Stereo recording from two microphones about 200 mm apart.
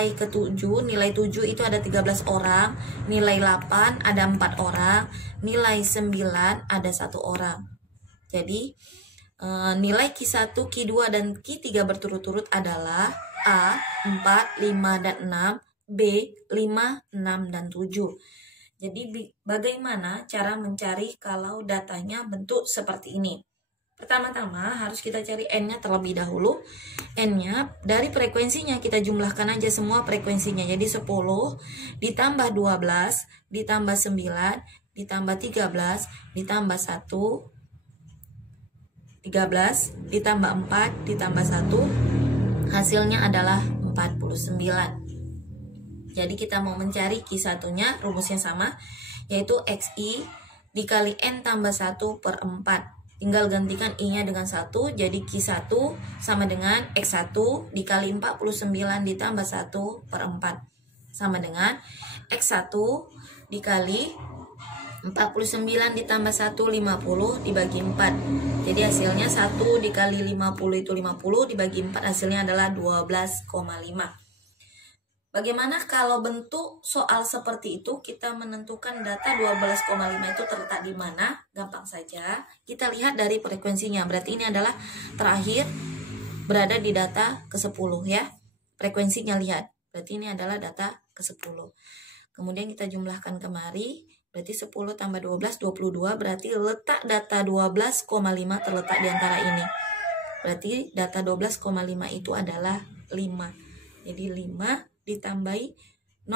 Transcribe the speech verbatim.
ketujuh, nilai tujuh itu ada tiga belas orang, nilai delapan ada empat orang, nilai sembilan ada satu orang. Jadi e, nilai Q satu, Q dua, dan Q tiga berturut-turut adalah A, empat, lima, dan enam, B, lima, enam, dan tujuh. Jadi bagaimana cara mencari kalau datanya bentuk seperti ini? Pertama-tama harus kita cari N-nya terlebih dahulu. N-nya dari frekuensinya kita jumlahkan aja semua frekuensinya. Jadi sepuluh ditambah dua belas ditambah sembilan ditambah tiga belas ditambah satu, tiga belas ditambah empat ditambah satu, hasilnya adalah empat puluh sembilan. Jadi kita mau mencari Q satu-nya, rumusnya sama, yaitu X I dikali N tambah satu per empat. Tinggal gantikan I-nya dengan satu, jadi Q satu sama dengan X satu dikali empat puluh sembilan ditambah satu per empat. Sama dengan X satu dikali empat puluh sembilan ditambah satu, lima puluh dibagi empat. Jadi hasilnya satu dikali lima puluh itu lima puluh, dibagi empat hasilnya adalah dua belas koma lima. Bagaimana kalau bentuk soal seperti itu kita menentukan data dua belas koma lima itu terletak di mana? Gampang saja. Kita lihat dari frekuensinya. Berarti ini adalah terakhir berada di data ke sepuluh ya. Frekuensinya lihat. Berarti ini adalah data ke sepuluh. Kemudian kita jumlahkan kemari. Berarti sepuluh tambah dua belas, dua puluh dua. Berarti letak data dua belas koma lima terletak di antara ini. Berarti data dua belas koma lima itu adalah lima. Jadi lima ditambahi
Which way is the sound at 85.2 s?
60° right (ahead or behind).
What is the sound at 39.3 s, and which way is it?
A woman's voice, 55° right (ahead or behind).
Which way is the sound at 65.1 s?
60° right (ahead or behind).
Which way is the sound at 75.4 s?
60° right (ahead or behind).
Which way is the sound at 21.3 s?
60° right (ahead or behind).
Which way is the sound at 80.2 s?
60° right (ahead or behind).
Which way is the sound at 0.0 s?
60° right (ahead or behind).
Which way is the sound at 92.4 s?
60° right (ahead or behind).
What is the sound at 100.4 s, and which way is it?
Speech, 60° right (ahead or behind).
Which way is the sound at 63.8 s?
55° right (ahead or behind).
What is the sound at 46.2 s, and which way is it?
A woman's voice, 55° right (ahead or behind).